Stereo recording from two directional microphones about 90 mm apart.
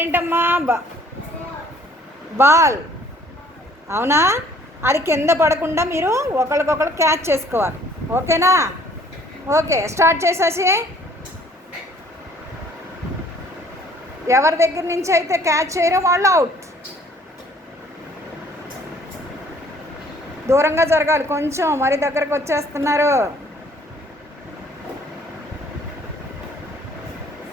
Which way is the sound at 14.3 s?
35° right (ahead or behind).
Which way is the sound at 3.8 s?
30° right (ahead or behind).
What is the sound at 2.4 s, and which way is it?
A woman's voice, 35° right (ahead or behind).